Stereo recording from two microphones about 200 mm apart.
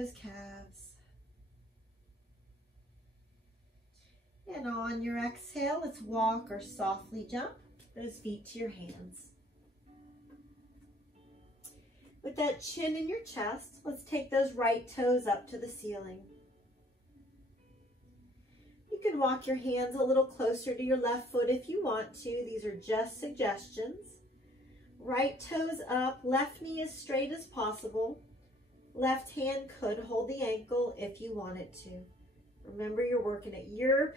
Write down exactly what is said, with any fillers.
those calves. And on your exhale, let's walk or softly jump those feet to your hands. With that chin in your chest, let's take those right toes up to the ceiling. You can walk your hands a little closer to your left foot if you want to. These are just suggestions. Right toes up, left knee as straight as possible. Left hand could hold the ankle if you wanted to. Remember, you're working at your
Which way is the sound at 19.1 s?
15° left (ahead or behind).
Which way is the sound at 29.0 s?
15° left (ahead or behind).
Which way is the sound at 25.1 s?
15° left (ahead or behind).